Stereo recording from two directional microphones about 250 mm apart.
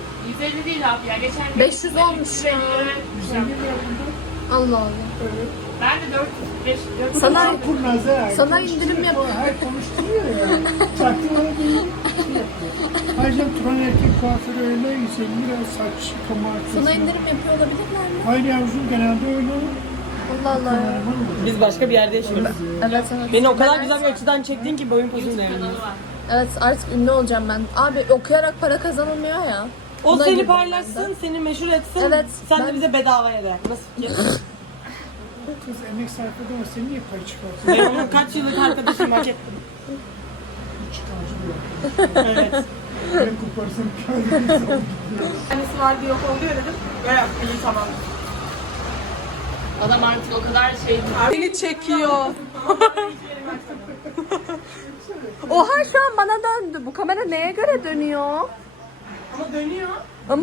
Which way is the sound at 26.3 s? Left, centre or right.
Centre.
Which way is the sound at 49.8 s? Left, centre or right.
Right.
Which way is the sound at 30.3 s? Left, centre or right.
Right.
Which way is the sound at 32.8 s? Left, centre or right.
Right.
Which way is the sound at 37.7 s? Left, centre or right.
Centre.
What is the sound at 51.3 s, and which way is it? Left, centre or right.
A woman's voice, centre.